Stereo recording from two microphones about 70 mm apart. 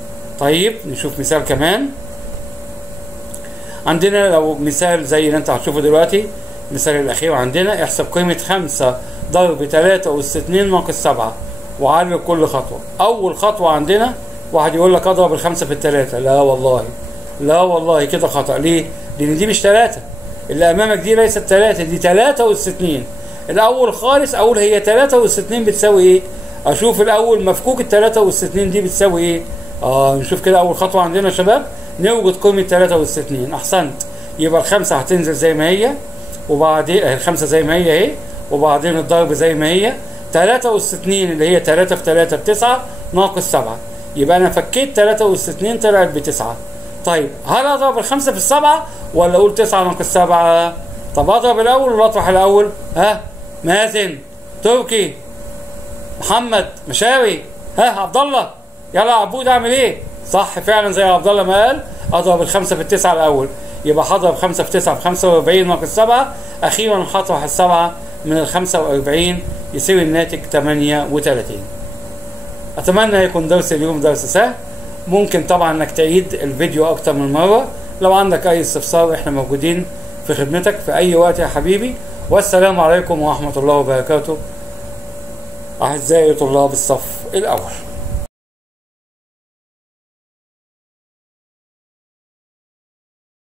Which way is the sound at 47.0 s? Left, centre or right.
Centre.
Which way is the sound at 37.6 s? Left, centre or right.
Centre.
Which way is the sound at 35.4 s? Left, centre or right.
Centre.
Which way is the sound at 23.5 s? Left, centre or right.
Centre.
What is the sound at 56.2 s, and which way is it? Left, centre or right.
A man's voice, centre.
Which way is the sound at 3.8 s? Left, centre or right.
Centre.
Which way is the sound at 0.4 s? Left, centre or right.
Centre.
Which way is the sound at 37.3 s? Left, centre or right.
Centre.